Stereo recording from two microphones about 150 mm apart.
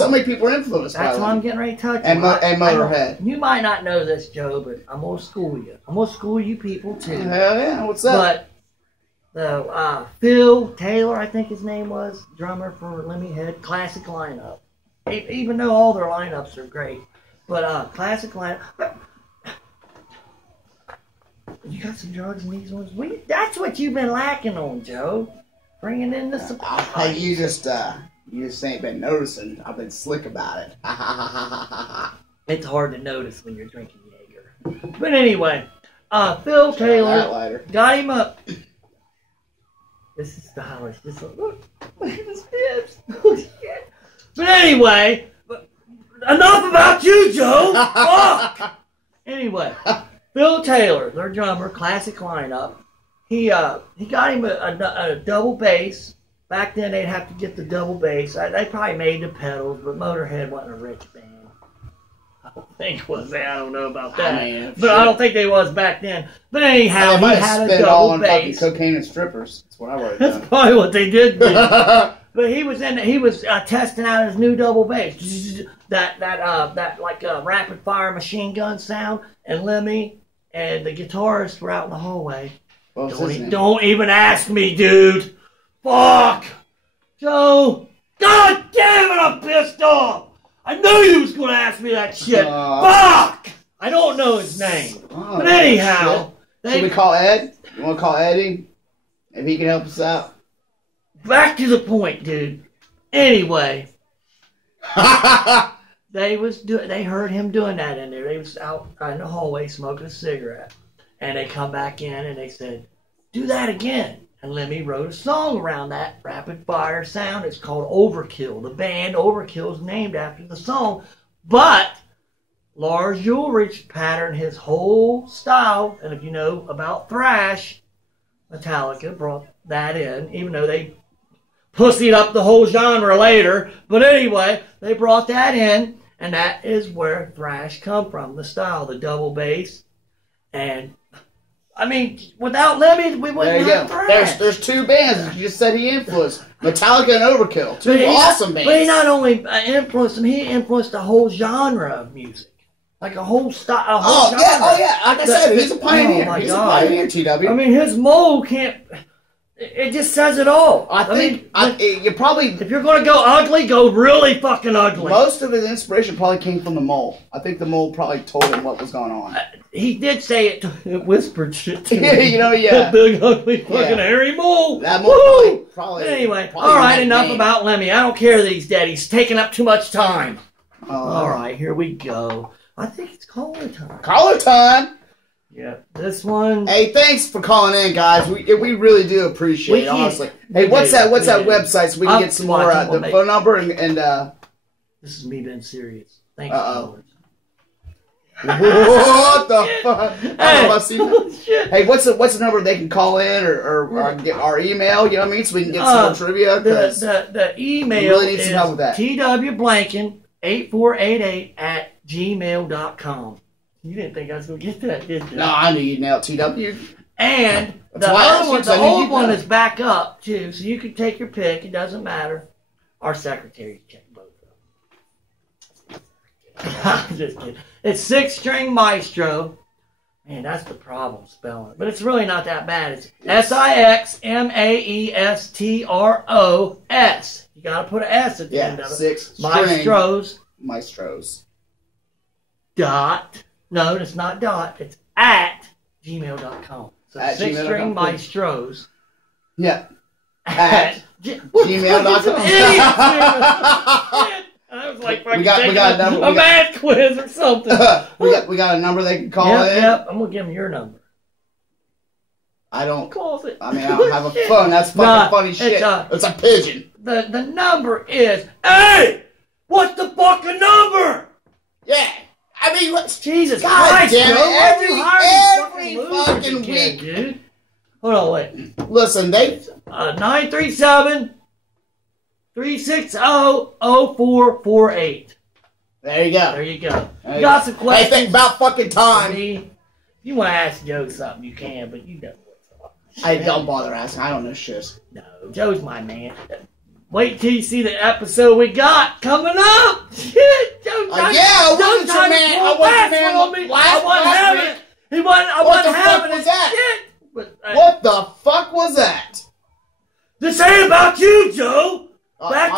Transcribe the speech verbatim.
So many people are influenced That's by what I'm getting ready to tell you. And, mo and Motorhead. You might not know this, Joe, but I'm going to school you. I'm going to school you people, too. Hell yeah. What's up? But the, uh, Phil Taylor, I think his name was, drummer for Lemmy Head, classic lineup. Even though all their lineups are great. But uh, classic lineup. You got some drugs in these ones? We, that's what you've been lacking on, Joe. Bringing in the supply. Uh, you just, uh... You just ain't been noticing. I've been slick about it. It's hard to notice when you're drinking Jaeger. But anyway, uh, Phil Taylor got him up. This is stylish. This look, look at his hips. Oh, shit. But anyway, enough about you, Joe. Fuck. Anyway, Phil Taylor, their drummer, classic lineup. He uh he got him a, a, a double bass. Back then, they'd have to get the double bass. I, they probably made the pedals, but Motorhead wasn't a rich band. I don't think was they. I don't know about that. I mean, but sure. I don't think they was back then. But anyhow, he had a double all on bass. Fucking cocaine and strippers. That's what I wrote down. That's probably what they did do. But he was in. He was uh, testing out his new double bass. That that uh that like a uh, rapid fire machine gun sound. And Lemmy and the guitarist were out in the hallway. Don't, e don't even ask me, dude. Fuck! Joe! God damn it, I'm pissed off! I knew you was gonna ask me that shit! Uh, Fuck! I don't know his name. Oh, but anyhow... They, Should we call Ed? You wanna call Eddie? If he can help us out? Back to the point, dude. Anyway. they was do They heard him doing that in there. They was out in the hallway smoking a cigarette. And they come back in and they said, do that again. And Lemmy wrote a song around that rapid fire sound. It's called Overkill. The band Overkill is named after the song. But Lars Ulrich patterned his whole style. And if you know about thrash, Metallica brought that in, even though they pussied up the whole genre later. But anyway, they brought that in. And that is where thrash come from, the style, the double bass. And... I mean, without Lemmy, we wouldn't have thrash. There's, there's two bands that you just said he influenced. Metallica and Overkill. Two but awesome not, bands. But he not only influenced them, he influenced a whole genre of music. Like a whole style. A whole oh, genre. yeah, oh, yeah. Like I said, he's a pioneer. Oh, my he's God. a pioneer, T W. I mean, his mold can't... It just says it all. I, I think mean, I, you probably... If you're going to go ugly, go really fucking ugly. Most of his inspiration probably came from the mole. I think the mole probably told him what was going on. Uh, he did say it. It whispered shit to me. You know, yeah. That big, ugly, fucking yeah. hairy mole. That mole probably... probably anyway, probably all right, enough name. about Lemmy. I don't care that he's dead. He's taking up too much time. Uh, all right, here we go. I think it's caller time. Caller time? Yeah, this one. Hey, thanks for calling in, guys. We we really do appreciate we it, honestly. Hey, what's that? What's that website so we can I'm, get some more uh, the phone number and, and uh. This is me being serious. Thanks. Uh oh. What the fuck? Hey. I don't know if I've seen that. Hey, what's the what's the number they can call in or or, or get our email? You know what I mean, so we can get some uh, more trivia. The the the email really need some help with that. T W Blanken eight four eight eight at gmail dot com. You didn't think I was going to get that, did you? No, I knew you'd nail T W. And the other one, the old one is back up, too, so you can take your pick. It doesn't matter. Our secretary check both of them. I'm just kidding. It's Six String Maestro. Man, that's the problem spelling it. But it's really not that bad. It's S I X M A E S T R O S. You got to put an S at the yeah, end of it. Six Maestros. Maestros. Dot. No, it's not dot. It's at gmail dot com. So at Six String Maestros. Yeah. At, at gmail dot com. I was like, we got, we got a, number, a we math got, quiz or something. we got we got a number they can call yep, in. Yep, I'm gonna give them your number. I don't. Calls it. I mean, I don't have a phone. That's fucking nah, funny shit. It's a, it's a pigeon. The the number is. Hey, what's the fucking number? Yeah. I mean, what? Jesus God Christ, damn it. Every, every fucking, fucking week. Dude. Hold on, wait. Listen, they... Uh, nine three seven, three six zero, zero four four eight. There you go. There you go. There you got go. some questions. Hey, think about fucking time. If you want to ask Joe something, you can, but you don't. Hey, don't bother asking. I don't know shit. No, Joe's my man. Wait till you see the episode we got coming up. Shit, Joe, uh, yeah, I wasn't your man. I wasn't your man. Me. Last, I wasn't having it. He wasn't. I what wasn't having it. What the fuck was that? Shit. But, uh, what the fuck was that? This ain't about you, Joe. Uh, Back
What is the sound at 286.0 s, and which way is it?
Speech, 30° left (ahead or behind).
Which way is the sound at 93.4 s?
10° right (ahead or behind).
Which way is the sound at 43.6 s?
55° left (ahead or behind).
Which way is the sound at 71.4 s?
30° left (ahead or behind).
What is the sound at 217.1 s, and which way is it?
Speech, 10° right (ahead or behind).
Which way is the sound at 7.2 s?
30° left (ahead or behind).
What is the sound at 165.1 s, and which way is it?
Speech, 25° left (ahead or behind).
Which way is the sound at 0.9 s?
10° right (ahead or behind).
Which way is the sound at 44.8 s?
5° right (ahead or behind).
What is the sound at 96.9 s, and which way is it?
Speech, 25° left (ahead or behind).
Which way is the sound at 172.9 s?
15° right (ahead or behind).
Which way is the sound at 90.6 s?
15° right (ahead or behind).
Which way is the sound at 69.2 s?
25° left (ahead or behind).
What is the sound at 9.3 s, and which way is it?
Speech, 10° right (ahead or behind).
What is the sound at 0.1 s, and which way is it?
Speech, 20° left (ahead or behind).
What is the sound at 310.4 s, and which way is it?
Speech, 10° right (ahead or behind).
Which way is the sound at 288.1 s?
30° left (ahead or behind).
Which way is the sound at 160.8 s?
25° left (ahead or behind).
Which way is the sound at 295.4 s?
5° right (ahead or behind).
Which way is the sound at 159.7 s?
10° right (ahead or behind).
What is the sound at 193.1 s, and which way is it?
Speech, 20° left (ahead or behind).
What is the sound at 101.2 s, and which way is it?
A man's voice, 10° right (ahead or behind).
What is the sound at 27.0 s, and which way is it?
Speech, 25° left (ahead or behind).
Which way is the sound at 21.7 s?
5° right (ahead or behind).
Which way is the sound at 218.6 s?
5° right (ahead or behind).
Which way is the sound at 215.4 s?
25° left (ahead or behind).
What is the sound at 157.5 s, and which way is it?
A man's voice, 15° right (ahead or behind).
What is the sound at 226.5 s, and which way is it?
Speech, 20° right (ahead or behind).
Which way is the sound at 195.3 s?
5° right (ahead or behind).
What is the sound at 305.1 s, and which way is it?
Speech, 10° right (ahead or behind).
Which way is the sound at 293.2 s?
30° left (ahead or behind).